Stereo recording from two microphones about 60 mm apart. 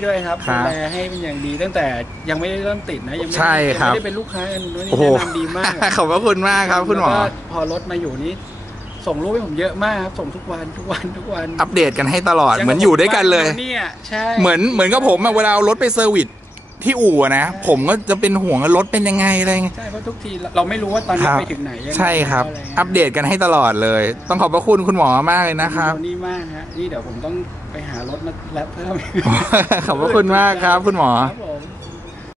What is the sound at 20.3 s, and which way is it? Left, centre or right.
Speech, centre.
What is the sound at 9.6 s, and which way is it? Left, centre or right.
Speech, centre.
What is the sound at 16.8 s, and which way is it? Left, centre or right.
A man's voice, right.